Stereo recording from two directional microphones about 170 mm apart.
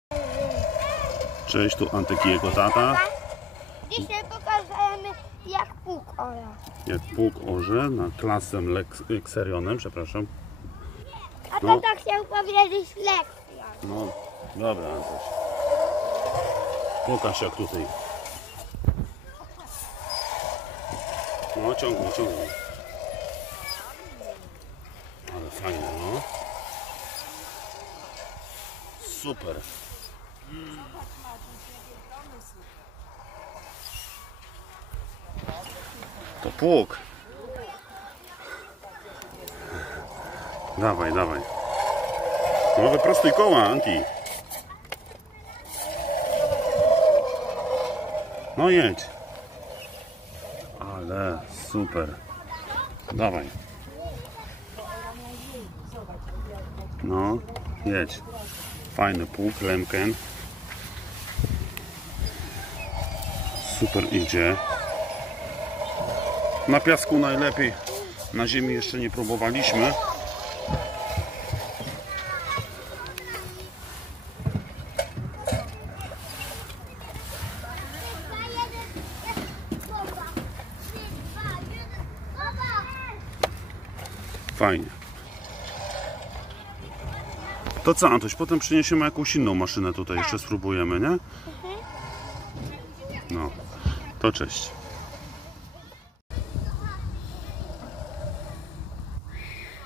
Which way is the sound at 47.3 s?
Centre (ahead or behind).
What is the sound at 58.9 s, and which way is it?
Speech, 10° right (ahead or behind).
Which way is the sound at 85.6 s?
50° left (ahead or behind).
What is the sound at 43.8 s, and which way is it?
Cutlery, 50° left (ahead or behind).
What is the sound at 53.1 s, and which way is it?
Speech, centre (ahead or behind).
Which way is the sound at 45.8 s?
60° left (ahead or behind).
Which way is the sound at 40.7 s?
Centre (ahead or behind).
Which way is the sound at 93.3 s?
Centre (ahead or behind).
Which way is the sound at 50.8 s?
Centre (ahead or behind).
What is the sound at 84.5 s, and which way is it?
Speech, centre (ahead or behind).